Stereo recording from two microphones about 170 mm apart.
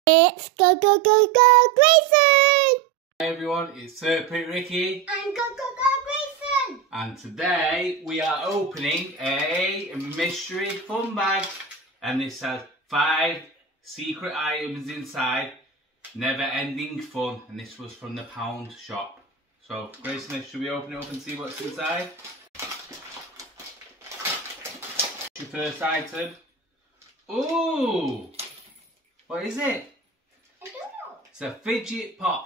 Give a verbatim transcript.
It's Go Go Go Go Grayson! Hey everyone, it's Sir Pete Ricky and Go Go Go Grayson! And today we are opening a mystery fun bag, and this has five secret items inside. Never ending fun, and this was from the pound shop. So Grayson, should we open it up and see what's inside? Your first item. Ooh! What is it? I don't know. It's a fidget pop.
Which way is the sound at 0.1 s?
45° right (ahead or behind).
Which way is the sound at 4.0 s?
Centre (ahead or behind).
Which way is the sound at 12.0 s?
Centre (ahead or behind).